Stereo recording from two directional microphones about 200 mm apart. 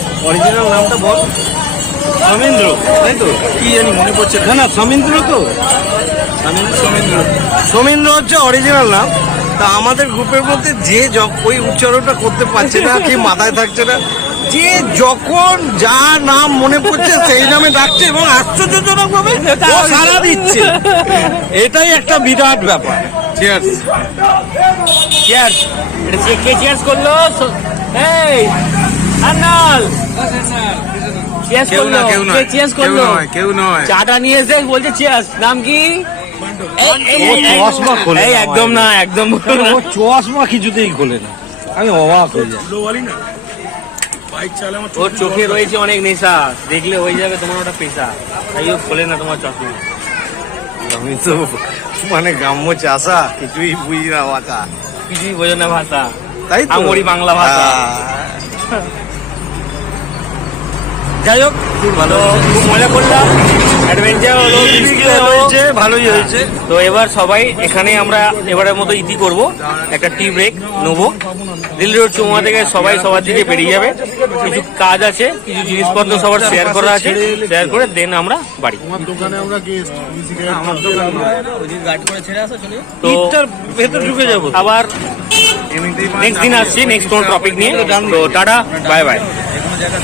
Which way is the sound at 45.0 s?
15° left (ahead or behind).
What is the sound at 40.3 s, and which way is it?
Speech, 40° right (ahead or behind).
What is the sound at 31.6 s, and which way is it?
A man's voice, 5° left (ahead or behind).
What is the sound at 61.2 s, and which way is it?
Speech, 25° right (ahead or behind).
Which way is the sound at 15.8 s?
20° right (ahead or behind).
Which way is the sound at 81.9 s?
65° right (ahead or behind).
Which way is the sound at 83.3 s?
35° right (ahead or behind).